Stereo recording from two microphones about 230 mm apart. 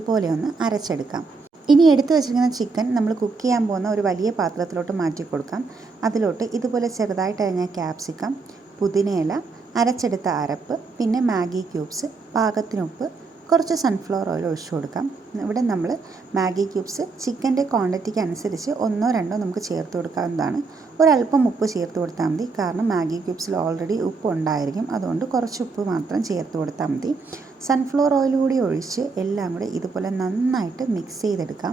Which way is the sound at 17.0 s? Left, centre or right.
Centre.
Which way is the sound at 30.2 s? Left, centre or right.
Centre.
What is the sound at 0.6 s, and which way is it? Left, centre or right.
A woman's voice, centre.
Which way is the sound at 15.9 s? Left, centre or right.
Centre.